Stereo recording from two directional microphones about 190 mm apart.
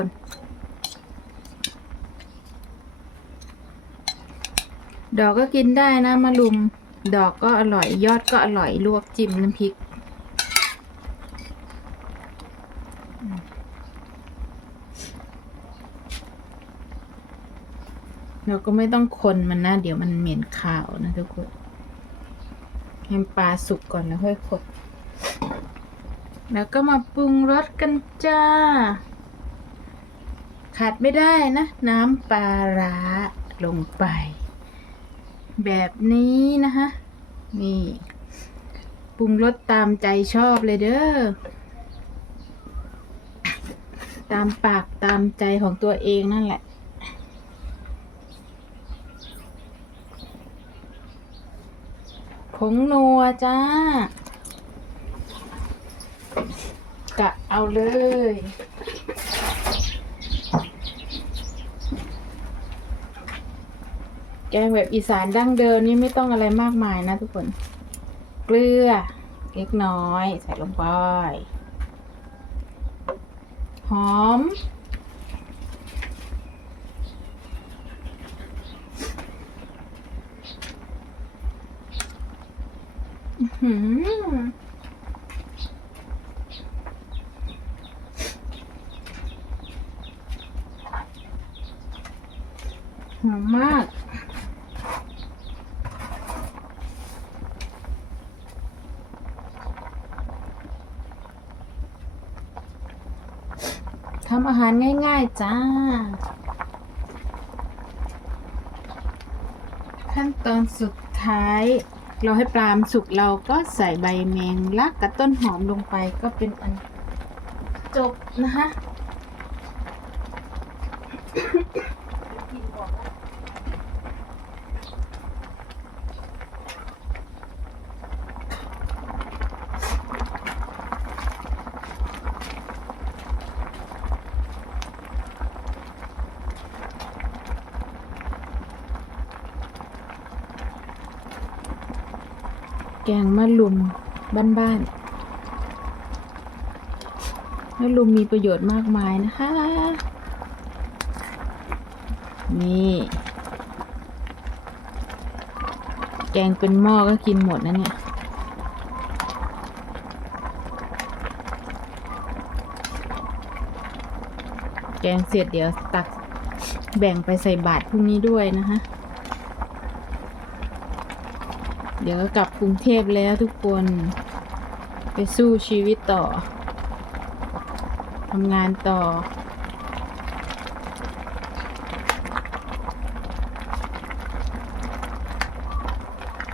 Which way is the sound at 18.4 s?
40° left (ahead or behind).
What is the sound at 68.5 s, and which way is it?
Speech, 30° left (ahead or behind).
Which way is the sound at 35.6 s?
65° left (ahead or behind).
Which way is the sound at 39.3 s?
55° left (ahead or behind).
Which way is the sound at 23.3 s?
40° left (ahead or behind).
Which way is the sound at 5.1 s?
50° left (ahead or behind).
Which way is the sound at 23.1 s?
40° left (ahead or behind).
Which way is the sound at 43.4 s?
50° left (ahead or behind).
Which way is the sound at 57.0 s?
35° left (ahead or behind).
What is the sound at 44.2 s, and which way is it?
Speech, 40° left (ahead or behind).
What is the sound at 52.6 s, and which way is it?
Speech, 30° left (ahead or behind).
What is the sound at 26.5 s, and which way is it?
Speech, 60° left (ahead or behind).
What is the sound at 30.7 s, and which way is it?
Speech, 45° left (ahead or behind).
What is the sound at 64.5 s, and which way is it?
Speech, 25° left (ahead or behind).